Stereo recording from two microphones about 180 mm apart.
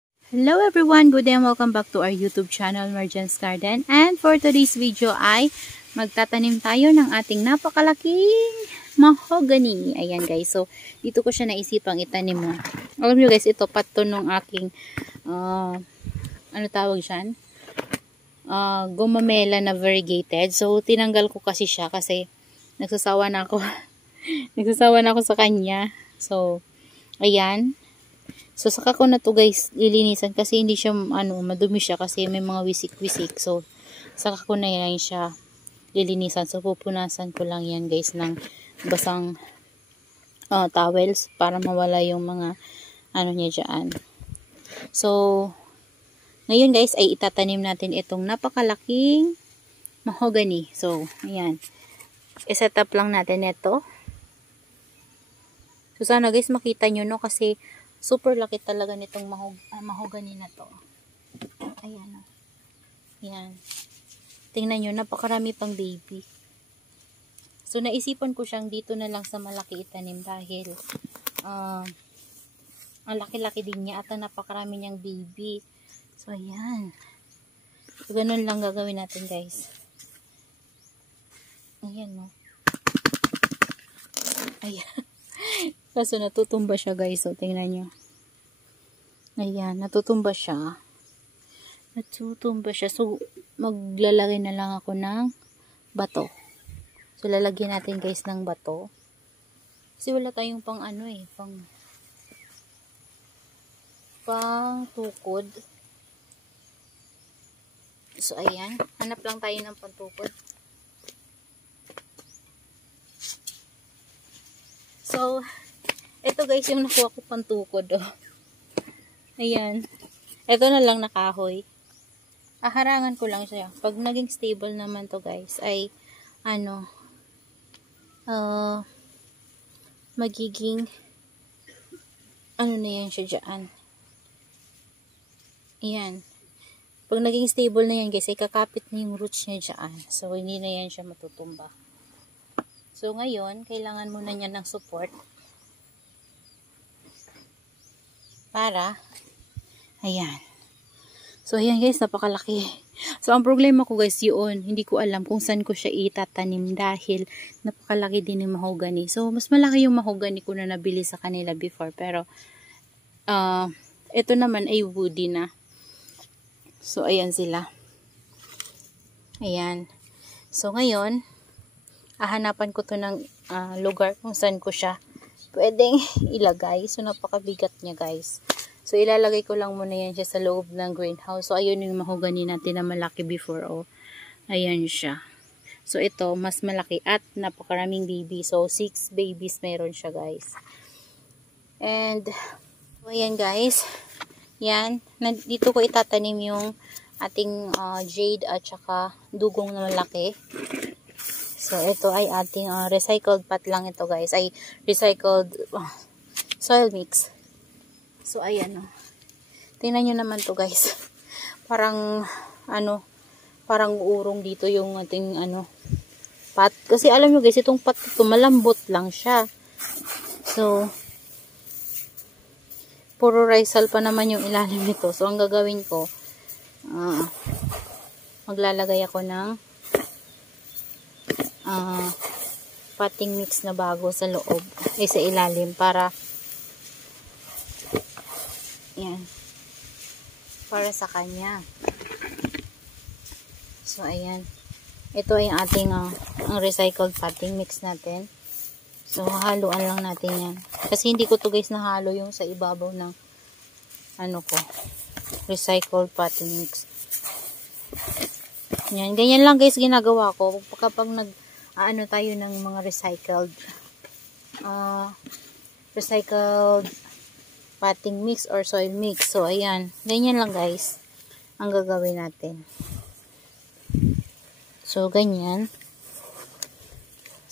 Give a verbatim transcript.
Hello everyone! Good day and welcome back to our YouTube channel, Marjan's Garden. And for today's video ay magtatanim tayo ng ating napakalaking mahogany. Ayan guys, so dito ko siya naisipang itanim mo. Alam nyo guys, ito pato nung aking uh, ano tawag dyan? Uh, gumamela na variegated. So tinanggal ko kasi siya kasi nagsasawa na ako. nagsasawa na ako sa kanya. So, ayan. So, saka ko na to guys, lilinisan kasi hindi siya, ano, madumi siya kasi may mga wisik-wisik. So, saka ko na yan siya lilinisan. So, pupunasan ko lang yan guys ng basang uh, towels para mawala yung mga, ano niya dyan. So, ngayon guys, ay itatanim natin itong napakalaking mahogany. So, ayan. I-set up lang natin ito. So, sana guys, makita nyo, no? Kasi, super laki talaga nitong mahog ah, mahogany na to. Ayan. Oh. Ayan. Tingnan nyo, napakarami pang baby. So, naisipan ko siyang dito na lang sa malaki itanim dahil uh, ang laki-laki din niya at ang napakarami niyang baby. So, ayan. So, ganun lang gagawin natin, guys. Ayan, no. Ayan. Kaso natutumba siya guys. So, tingnan nyo. Ayan, natutumba siya. Natutumba siya. So, maglalagay na lang ako ng bato. So, lalagyan natin guys ng bato. Kasi wala tayong pang ano eh. Pang, pang tukod. So, ayan. Hanap lang tayo ng pantukod. So, ito guys yung nakuha ko pantukod. Oh. Ayan. Ito na lang nakahoy. Aharangan ko lang siya. Pag naging stable naman to guys, ay ano, uh, magiging ano na yan siya dyan. Ayan. Pag naging stable na yan guys, ay kakapit na yung roots niya dyan. So, hindi na yan siya matutumba. So, ngayon, kailangan muna niya ng support para, ayan. So, ayan guys, napakalaki. So, ang problema ko guys, yun, hindi ko alam kung saan ko siya itatanim dahil napakalaki din yung mahogany. So, mas malaki yung mahogany ko na nabili sa kanila before. Pero, uh, ito naman ay woody na. So, ayan sila. Ayan. So, ngayon, ahanapan ko to ng uh, lugar kung saan ko siya pwedeng ilagay. So, napakabigat niya guys. So, ilalagay ko lang muna yan siya sa loob ng greenhouse. So, ayun yung mahogany natin na malaki before. Oh, ayan siya. So, ito, mas malaki at napakaraming baby. So, six babies meron siya guys. And, so, ayan guys. Yan. Dito ko itatanim yung ating uh, jade at saka dugong na malaki. So, ito ay ating uh, recycled pot lang ito guys. Ay, recycled uh, soil mix. So, ayan o. Oh. Tingnan nyo naman to guys. Parang, ano, parang uurong dito yung ating, ano, pot. Kasi alam nyo guys, itong pot ito, malambot lang siya. So, puro rizal pa naman yung ilalim nito. So, ang gagawin ko, uh, maglalagay ako ng Uh, potting mix na bago sa loob eh sa ilalim para yan para sa kanya. So ayan, ito ay ating uh, ang recycled potting mix natin. So haluan lang natin yan kasi hindi ko to guys nahalo yung sa ibabaw ng ano ko recycled potting mix. Yan, ganyan lang guys ginagawa ko kapag nag ano tayo ng mga recycled uh, recycled potting mix or soil mix. So, ayan. Ganyan lang guys ang gagawin natin. So, ganyan.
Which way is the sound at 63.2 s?
25° right (ahead or behind).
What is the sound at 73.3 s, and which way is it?
Speech, 40° right (ahead or behind).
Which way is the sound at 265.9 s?
45° left (ahead or behind).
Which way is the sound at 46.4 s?
10° right (ahead or behind).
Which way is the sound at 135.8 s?
30° right (ahead or behind).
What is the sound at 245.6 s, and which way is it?
Speech, centre (ahead or behind).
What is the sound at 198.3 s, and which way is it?
A woman's voice, 20° right (ahead or behind).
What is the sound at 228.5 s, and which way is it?
Speech, 5° left (ahead or behind).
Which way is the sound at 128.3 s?
25° right (ahead or behind).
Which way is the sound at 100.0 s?
30° right (ahead or behind).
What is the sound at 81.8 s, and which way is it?
Speech, 40° right (ahead or behind).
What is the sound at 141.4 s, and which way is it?
Speech, 50° right (ahead or behind).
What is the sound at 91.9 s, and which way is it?
Speech, 40° right (ahead or behind).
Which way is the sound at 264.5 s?
50° left (ahead or behind).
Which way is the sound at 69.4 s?
25° right (ahead or behind).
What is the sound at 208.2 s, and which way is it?
Speech, 50° right (ahead or behind).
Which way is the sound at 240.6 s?
35° left (ahead or behind).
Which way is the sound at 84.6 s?
30° right (ahead or behind).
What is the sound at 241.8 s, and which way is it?
Patter, 50° left (ahead or behind).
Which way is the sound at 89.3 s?
10° right (ahead or behind).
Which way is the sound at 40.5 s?
10° left (ahead or behind).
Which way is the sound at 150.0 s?
10° right (ahead or behind).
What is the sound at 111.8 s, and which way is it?
Mouse, 20° left (ahead or behind).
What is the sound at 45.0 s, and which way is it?
A woman's voice, centre (ahead or behind).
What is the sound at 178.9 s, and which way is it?
Speech, centre (ahead or behind).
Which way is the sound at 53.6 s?
40° right (ahead or behind).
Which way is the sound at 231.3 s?
Centre (ahead or behind).